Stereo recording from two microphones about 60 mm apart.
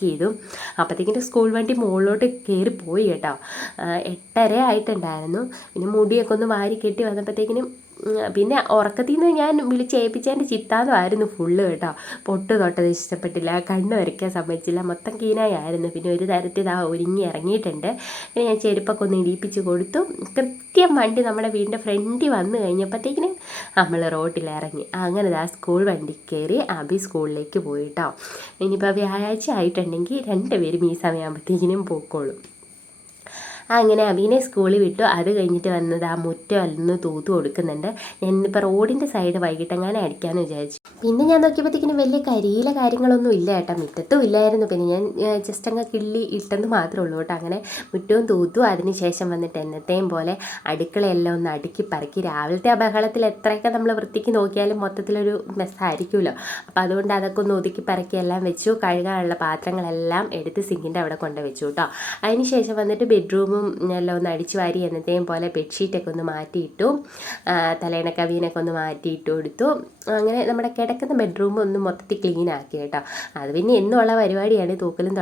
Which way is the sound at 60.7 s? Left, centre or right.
Left.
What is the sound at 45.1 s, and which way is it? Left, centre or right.
Speech, left.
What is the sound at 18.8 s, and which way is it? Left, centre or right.
Speech, left.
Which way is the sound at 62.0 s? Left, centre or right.
Left.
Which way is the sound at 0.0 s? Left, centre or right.
Left.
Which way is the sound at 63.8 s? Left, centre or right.
Left.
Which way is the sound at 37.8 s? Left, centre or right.
Left.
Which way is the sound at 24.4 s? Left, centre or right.
Left.